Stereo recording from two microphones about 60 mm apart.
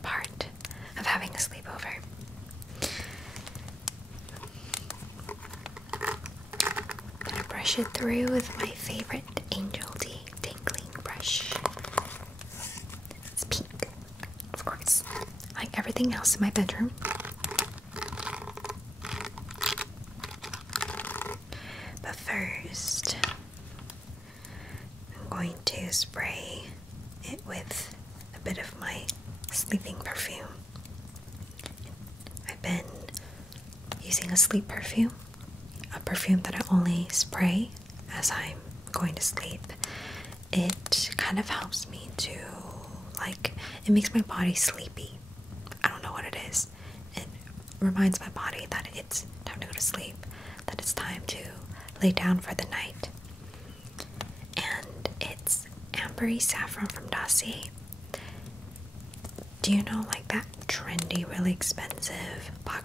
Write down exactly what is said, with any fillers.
part of having a sleepover. I'm gonna brush it through with my favorite Angel Tea Tingling Brush. It's pink, of course, like everything else in my bedroom. But first, I'm going to spray it with a bit of my sleeping perfume. I've been using a sleep perfume, a perfume that I only spray as I'm going to sleep. It kind of helps me to, like, it makes my body sleepy. I don't know what it is. It reminds my body that it's time to go to sleep, that it's time to lay down for the night. And it's Ambery Saffron from Dossier. Do you know, like, that trendy, really expensive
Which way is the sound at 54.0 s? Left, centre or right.
Centre.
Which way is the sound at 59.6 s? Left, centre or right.
Centre.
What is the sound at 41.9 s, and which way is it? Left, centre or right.
Whispering, centre.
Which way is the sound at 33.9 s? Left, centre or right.
Centre.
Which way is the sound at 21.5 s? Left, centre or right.
Centre.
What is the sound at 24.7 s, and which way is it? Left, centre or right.
Speech, centre.